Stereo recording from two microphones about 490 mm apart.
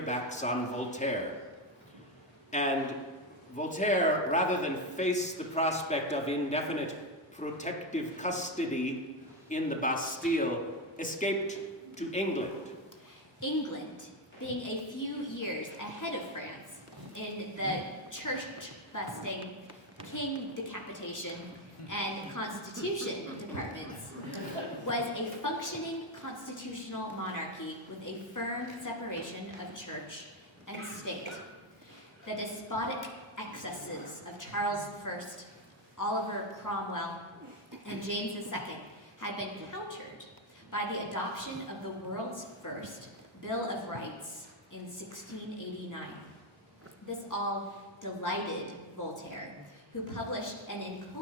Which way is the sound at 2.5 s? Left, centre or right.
Centre.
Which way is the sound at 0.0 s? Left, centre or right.
Centre.